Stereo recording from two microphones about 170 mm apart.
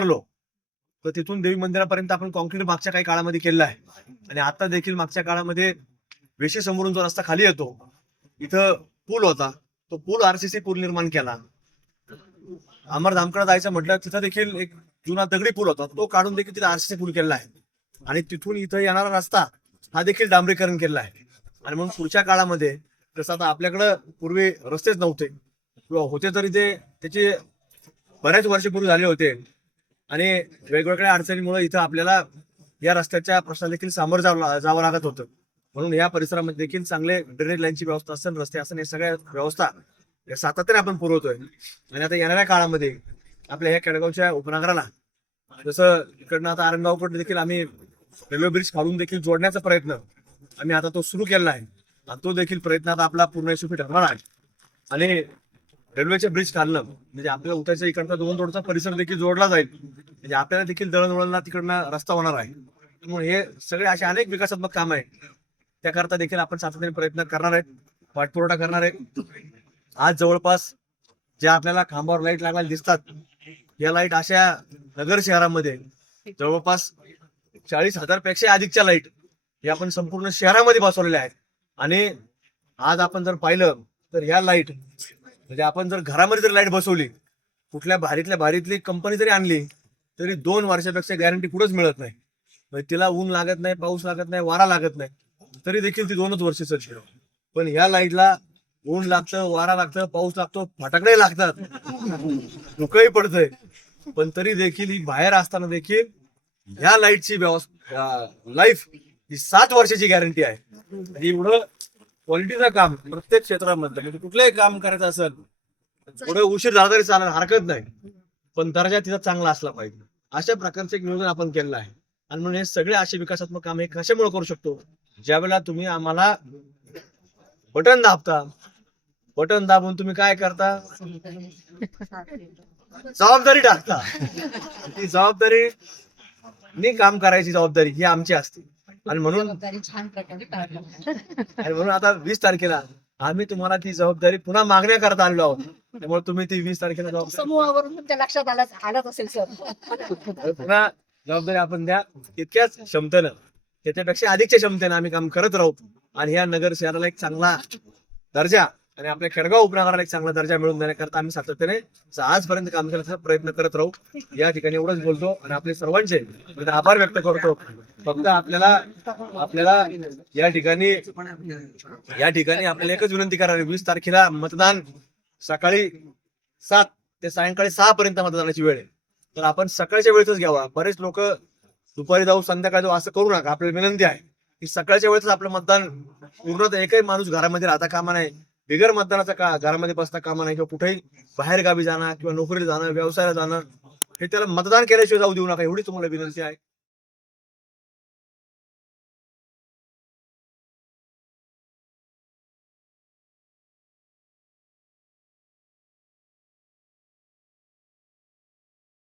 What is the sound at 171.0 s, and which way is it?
A man's voice, 10° right (ahead or behind).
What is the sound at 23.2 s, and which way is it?
A man's voice, 15° left (ahead or behind).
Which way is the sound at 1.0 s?
20° left (ahead or behind).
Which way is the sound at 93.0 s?
20° left (ahead or behind).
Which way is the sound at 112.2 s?
10° right (ahead or behind).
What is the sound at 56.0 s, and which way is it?
Speech, 5° left (ahead or behind).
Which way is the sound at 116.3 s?
10° right (ahead or behind).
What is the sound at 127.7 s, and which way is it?
A man's voice, 20° left (ahead or behind).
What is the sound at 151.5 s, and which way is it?
Speech, 15° left (ahead or behind).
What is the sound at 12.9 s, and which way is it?
A man's voice, 20° left (ahead or behind).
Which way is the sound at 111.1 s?
5° left (ahead or behind).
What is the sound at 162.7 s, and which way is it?
A man's voice, 20° left (ahead or behind).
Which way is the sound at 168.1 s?
15° left (ahead or behind).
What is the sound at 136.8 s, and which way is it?
A man's voice, 15° left (ahead or behind).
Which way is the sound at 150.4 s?
5° left (ahead or behind).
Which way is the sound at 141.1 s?
5° left (ahead or behind).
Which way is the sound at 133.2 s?
20° left (ahead or behind).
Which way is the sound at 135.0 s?
15° left (ahead or behind).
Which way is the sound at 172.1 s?
15° left (ahead or behind).